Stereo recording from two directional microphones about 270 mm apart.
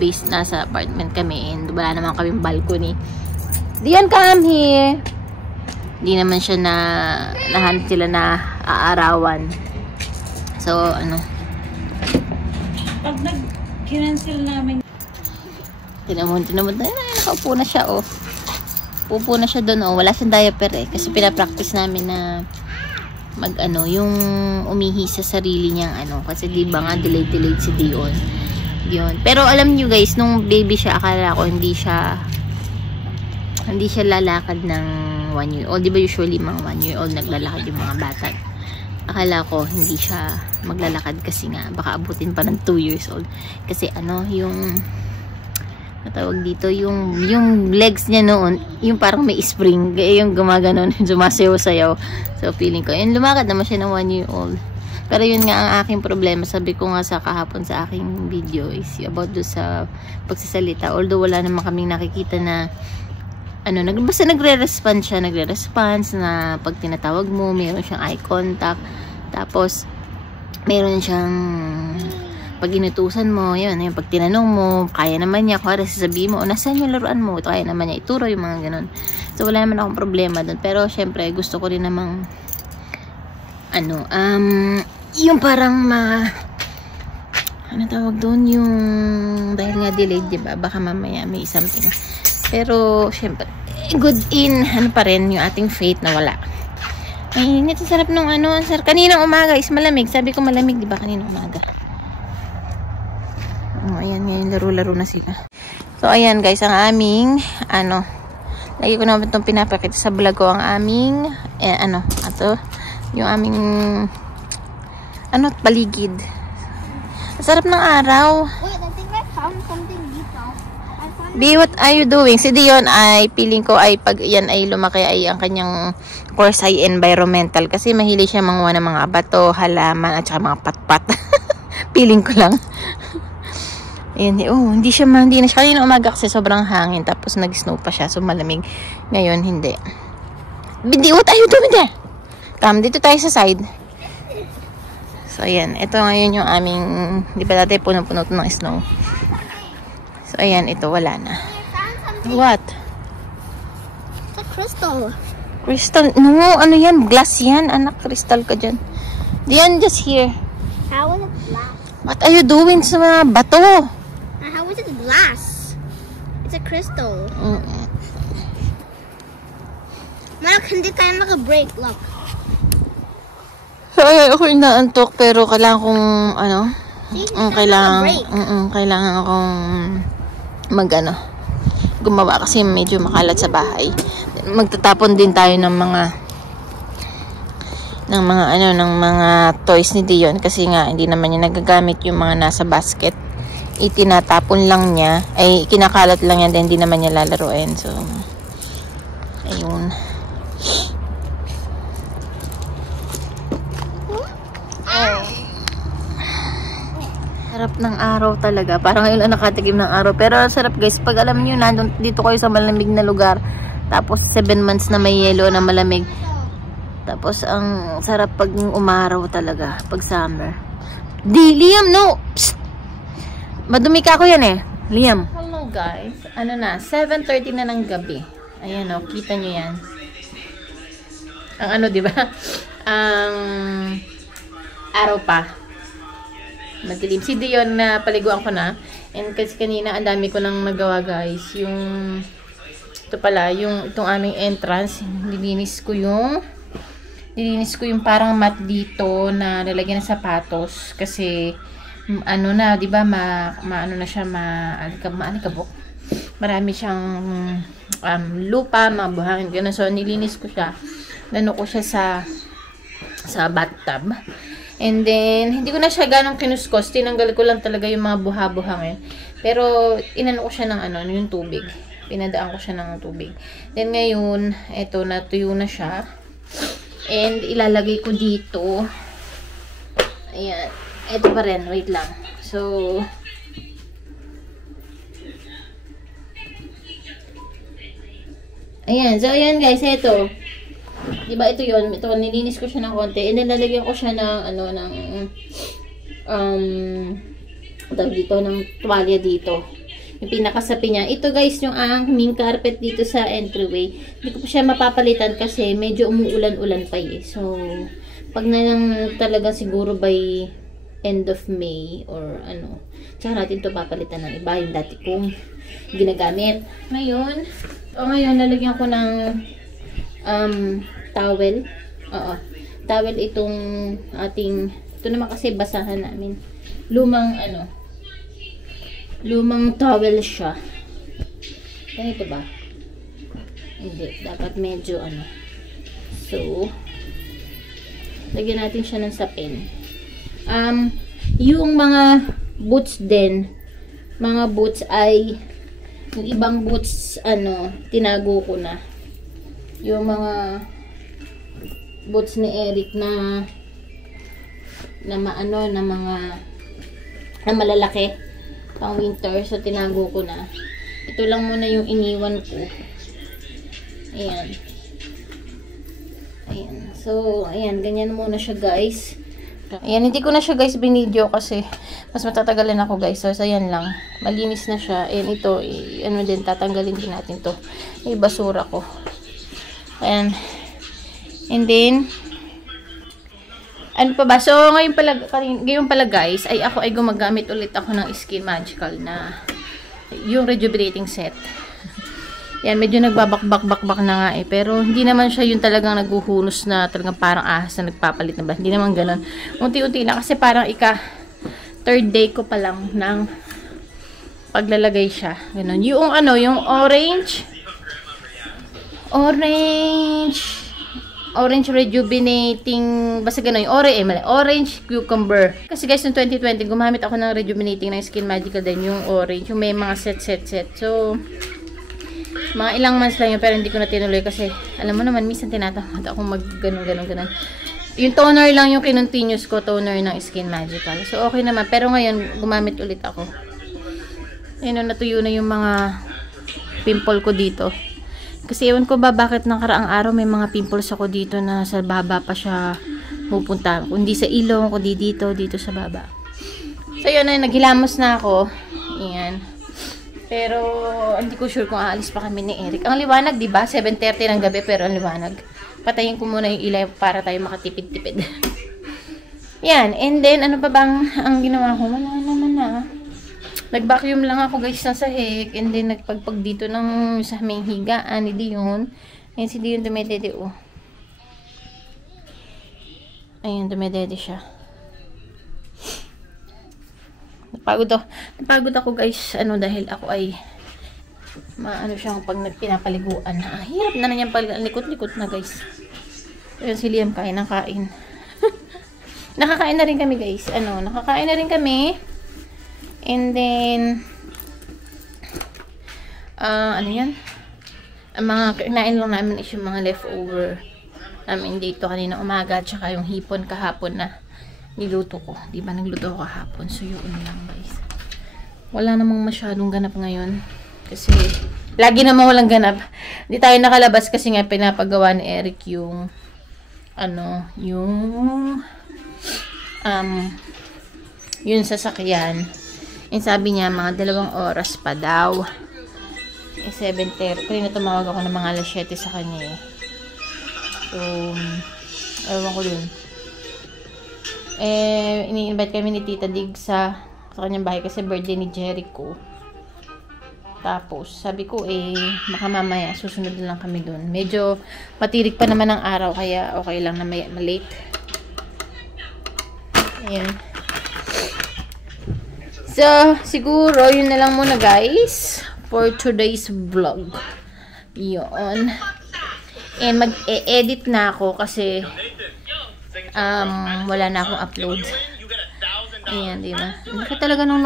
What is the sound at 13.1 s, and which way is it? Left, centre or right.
Speech, left.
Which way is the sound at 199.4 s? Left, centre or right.
Centre.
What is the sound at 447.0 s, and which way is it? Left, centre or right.
A woman's voice, centre.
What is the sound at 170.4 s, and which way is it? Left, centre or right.
Speech, right.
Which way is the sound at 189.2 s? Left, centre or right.
Centre.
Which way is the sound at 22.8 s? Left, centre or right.
Centre.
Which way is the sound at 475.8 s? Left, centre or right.
Centre.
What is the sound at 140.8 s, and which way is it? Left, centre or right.
Speech, centre.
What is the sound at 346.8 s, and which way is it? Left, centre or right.
A woman's voice, right.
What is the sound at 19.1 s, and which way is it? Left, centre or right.
A woman's voice, centre.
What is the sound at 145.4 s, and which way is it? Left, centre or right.
Speech, centre.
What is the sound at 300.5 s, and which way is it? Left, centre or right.
A woman's voice, centre.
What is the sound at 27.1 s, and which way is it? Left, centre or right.
Speech, centre.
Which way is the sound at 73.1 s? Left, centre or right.
Centre.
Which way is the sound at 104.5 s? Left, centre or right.
Centre.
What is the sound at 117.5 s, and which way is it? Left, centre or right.
A woman's voice, centre.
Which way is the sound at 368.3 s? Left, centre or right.
Centre.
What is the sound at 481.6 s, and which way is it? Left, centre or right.
Speech, centre.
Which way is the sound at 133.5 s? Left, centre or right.
Centre.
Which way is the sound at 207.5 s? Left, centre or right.
Centre.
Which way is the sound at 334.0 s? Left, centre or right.
Centre.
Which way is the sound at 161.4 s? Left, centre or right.
Centre.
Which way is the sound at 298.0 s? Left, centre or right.
Centre.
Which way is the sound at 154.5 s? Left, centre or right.
Centre.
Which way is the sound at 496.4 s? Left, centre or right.
Centre.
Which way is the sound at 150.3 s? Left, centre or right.
Centre.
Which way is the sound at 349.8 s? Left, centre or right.
Centre.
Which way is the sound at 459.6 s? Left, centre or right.
Centre.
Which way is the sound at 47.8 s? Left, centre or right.
Centre.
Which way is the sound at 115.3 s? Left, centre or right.
Centre.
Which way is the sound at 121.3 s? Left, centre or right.
Centre.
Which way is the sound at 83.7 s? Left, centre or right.
Centre.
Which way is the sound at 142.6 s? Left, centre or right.
Centre.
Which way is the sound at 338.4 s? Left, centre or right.
Centre.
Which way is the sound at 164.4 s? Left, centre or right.
Right.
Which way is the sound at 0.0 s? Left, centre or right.
Centre.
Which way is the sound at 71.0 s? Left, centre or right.
Centre.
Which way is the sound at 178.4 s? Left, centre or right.
Centre.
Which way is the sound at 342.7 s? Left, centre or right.
Centre.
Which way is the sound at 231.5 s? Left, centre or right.
Centre.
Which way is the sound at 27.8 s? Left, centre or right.
Centre.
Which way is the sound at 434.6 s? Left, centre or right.
Centre.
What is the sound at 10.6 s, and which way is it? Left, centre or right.
A woman's voice, centre.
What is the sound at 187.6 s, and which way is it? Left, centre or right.
Speech, centre.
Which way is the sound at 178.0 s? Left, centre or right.
Right.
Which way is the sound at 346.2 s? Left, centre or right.
Centre.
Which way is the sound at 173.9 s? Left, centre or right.
Centre.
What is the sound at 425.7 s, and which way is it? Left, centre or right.
A woman's voice, centre.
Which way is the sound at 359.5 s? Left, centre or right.
Centre.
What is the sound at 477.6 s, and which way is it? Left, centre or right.
Speech, centre.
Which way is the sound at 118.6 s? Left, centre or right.
Centre.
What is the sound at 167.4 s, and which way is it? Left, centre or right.
Speech, right.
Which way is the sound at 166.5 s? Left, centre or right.
Right.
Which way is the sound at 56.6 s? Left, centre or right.
Centre.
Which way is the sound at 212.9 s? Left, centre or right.
Centre.